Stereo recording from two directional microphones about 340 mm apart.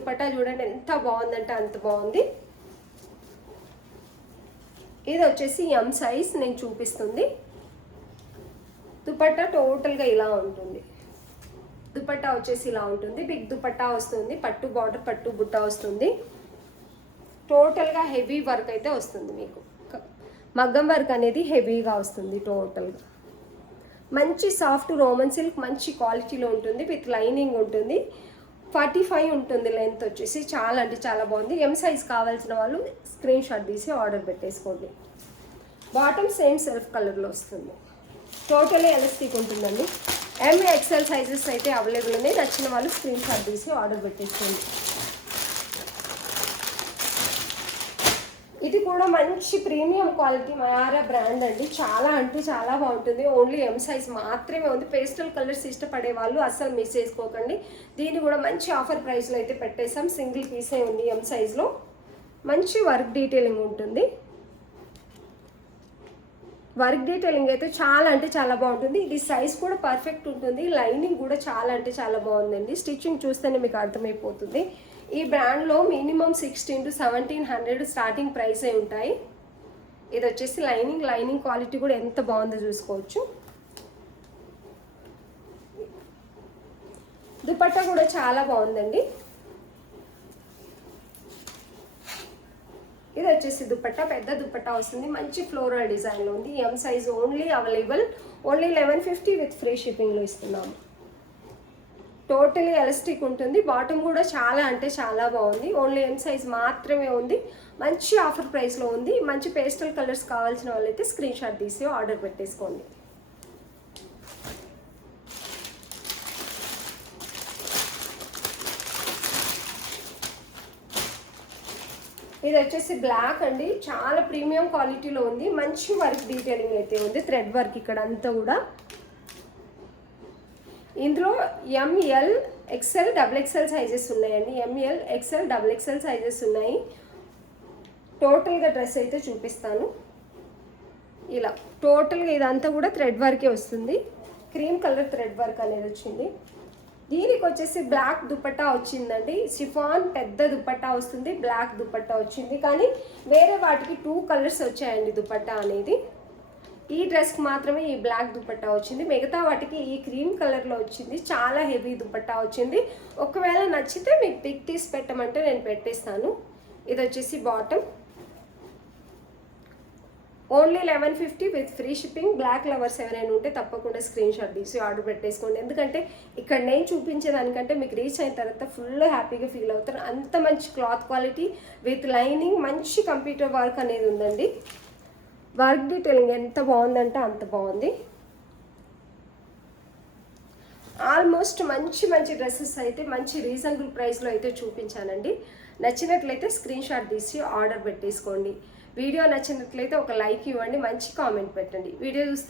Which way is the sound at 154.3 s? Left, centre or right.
Centre.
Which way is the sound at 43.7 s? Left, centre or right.
Centre.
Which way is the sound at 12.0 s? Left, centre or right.
Centre.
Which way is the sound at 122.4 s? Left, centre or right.
Centre.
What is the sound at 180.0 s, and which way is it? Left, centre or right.
A woman's voice, centre.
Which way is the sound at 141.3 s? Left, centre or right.
Centre.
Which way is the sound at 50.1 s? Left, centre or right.
Centre.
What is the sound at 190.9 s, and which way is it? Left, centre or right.
A woman's voice, centre.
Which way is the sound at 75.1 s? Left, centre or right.
Centre.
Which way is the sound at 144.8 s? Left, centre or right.
Centre.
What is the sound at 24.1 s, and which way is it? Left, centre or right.
A woman's voice, centre.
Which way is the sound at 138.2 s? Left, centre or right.
Centre.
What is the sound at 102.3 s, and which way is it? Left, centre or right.
A woman's voice, centre.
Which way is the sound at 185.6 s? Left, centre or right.
Centre.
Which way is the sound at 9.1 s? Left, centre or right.
Centre.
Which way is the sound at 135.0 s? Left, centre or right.
Centre.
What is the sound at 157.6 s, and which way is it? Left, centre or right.
A woman's voice, centre.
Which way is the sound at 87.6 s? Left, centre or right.
Centre.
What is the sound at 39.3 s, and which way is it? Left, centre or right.
A woman's voice, centre.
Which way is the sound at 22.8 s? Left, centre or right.
Centre.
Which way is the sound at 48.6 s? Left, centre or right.
Centre.